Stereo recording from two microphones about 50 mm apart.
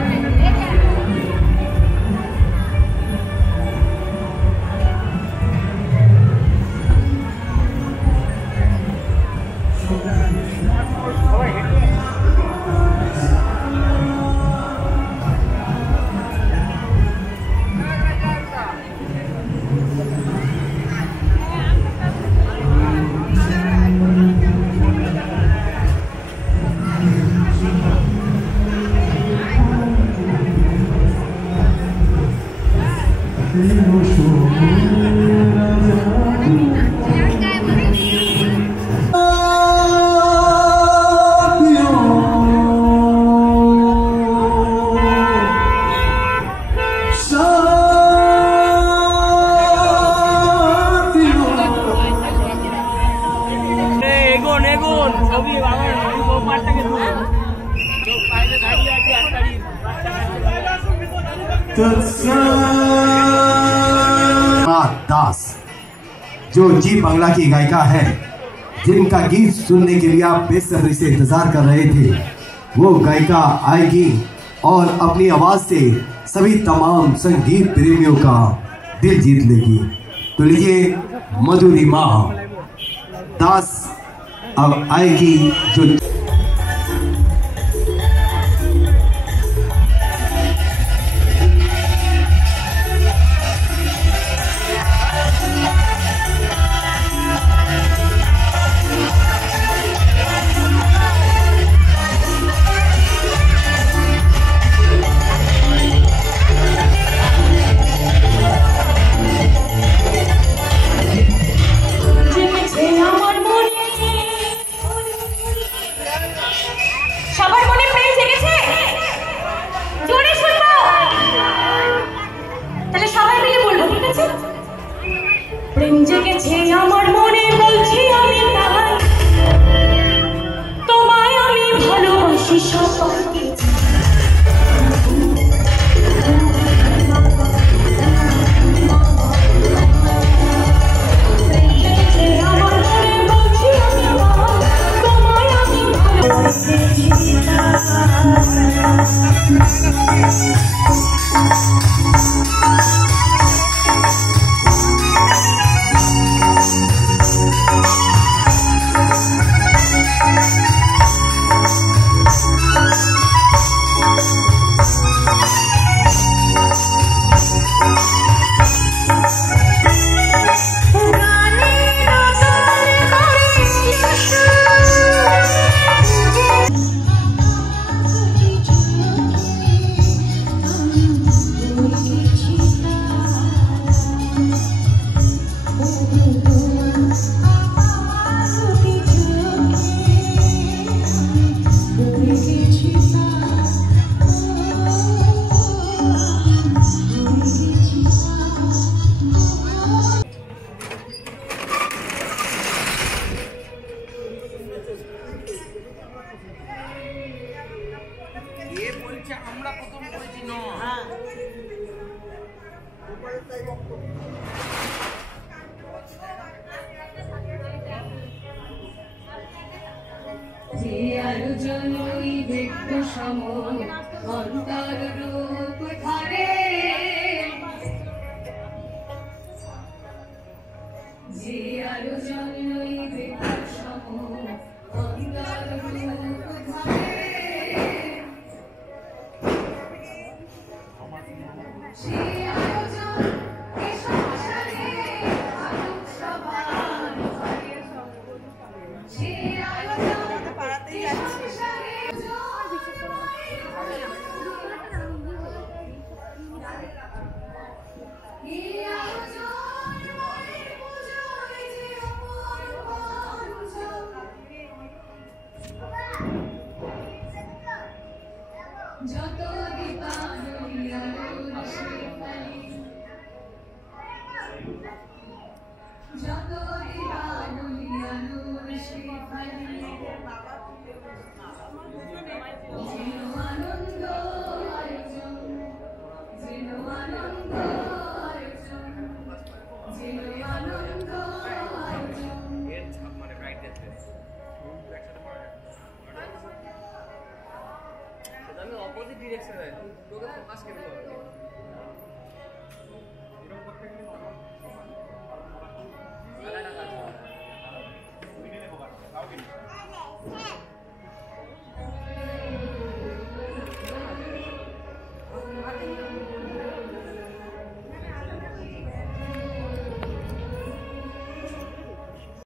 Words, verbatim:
दास जो जी बांग्ला की गायिका है, जिनका गीत सुनने के लिए आप बेसब्री से इंतजार कर रहे थे, वो गायिका आएगी और अपनी आवाज से सभी तमाम संगीत प्रेमियों का दिल जीत लेगी। तो लीजिए मधुरिमा दास अब आएगी जो আমরা প্রথম করেছি না হ্যাঁ উপরে তাই বক্তব্য যে আয়োজন ওই ব্যক্ত সম অন্তর রূপ ধরে যে আয়োজন ওই ব্যক্ত সম অন্তর রূপ ধরে যত দীপাবলি আলোর শেখালি যত দীপাবলি আলোর শেখালি যেন আনন্দ আয়োজন যেন আনন্দ আয়োজন যেন আনন্দ আয়োজন আমি অপোজিট ডিরেকশনে যাই তোকে ফোকাস করতে হবে এরকম করতে গেলে নরমাল আলাদা কাজ মিনে নেব কাজ তাও কি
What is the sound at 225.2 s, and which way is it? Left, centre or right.
Music, centre.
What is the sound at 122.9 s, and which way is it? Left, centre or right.
Music, centre.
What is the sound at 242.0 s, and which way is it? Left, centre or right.
Music, centre.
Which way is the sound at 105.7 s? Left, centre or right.
Centre.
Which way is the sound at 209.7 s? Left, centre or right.
Centre.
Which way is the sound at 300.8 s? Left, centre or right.
Centre.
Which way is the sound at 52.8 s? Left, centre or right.
Left.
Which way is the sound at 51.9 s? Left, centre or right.
Left.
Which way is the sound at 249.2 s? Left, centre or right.
Centre.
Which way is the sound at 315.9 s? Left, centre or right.
Right.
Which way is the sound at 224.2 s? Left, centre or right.
Right.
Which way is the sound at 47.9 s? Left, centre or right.
Left.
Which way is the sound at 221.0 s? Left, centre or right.
Centre.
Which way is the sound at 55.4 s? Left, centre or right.
Right.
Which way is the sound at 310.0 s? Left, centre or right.
Left.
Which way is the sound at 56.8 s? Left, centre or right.
Centre.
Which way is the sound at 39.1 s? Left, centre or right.
Left.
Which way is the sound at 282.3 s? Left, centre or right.
Centre.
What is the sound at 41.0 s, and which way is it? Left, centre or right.
Music, left.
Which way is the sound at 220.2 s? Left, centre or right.
Right.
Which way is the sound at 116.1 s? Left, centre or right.
Centre.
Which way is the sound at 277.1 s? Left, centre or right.
Centre.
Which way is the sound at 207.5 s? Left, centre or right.
Centre.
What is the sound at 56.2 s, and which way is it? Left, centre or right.
Music, left.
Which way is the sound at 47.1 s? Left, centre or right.
Left.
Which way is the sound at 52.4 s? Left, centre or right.
Centre.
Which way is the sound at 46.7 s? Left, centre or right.
Centre.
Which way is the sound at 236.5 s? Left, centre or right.
Left.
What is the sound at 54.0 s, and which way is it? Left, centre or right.
Music, right.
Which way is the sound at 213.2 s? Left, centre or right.
Centre.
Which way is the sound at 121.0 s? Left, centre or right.
Centre.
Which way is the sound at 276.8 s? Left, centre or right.
Centre.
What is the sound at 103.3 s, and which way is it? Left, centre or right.
Music, centre.